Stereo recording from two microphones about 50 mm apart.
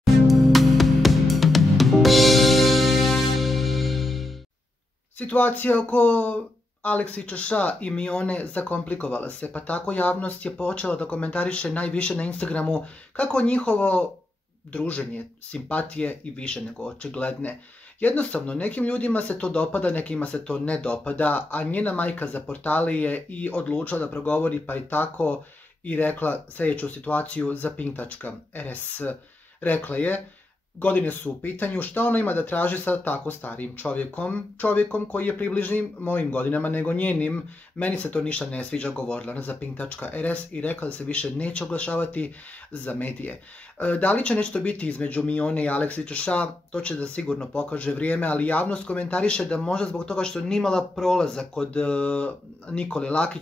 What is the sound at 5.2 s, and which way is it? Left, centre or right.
Speech, left.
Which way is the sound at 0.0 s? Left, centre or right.
Centre.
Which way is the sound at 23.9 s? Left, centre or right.
Left.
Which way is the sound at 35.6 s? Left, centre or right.
Left.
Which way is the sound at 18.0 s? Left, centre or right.
Left.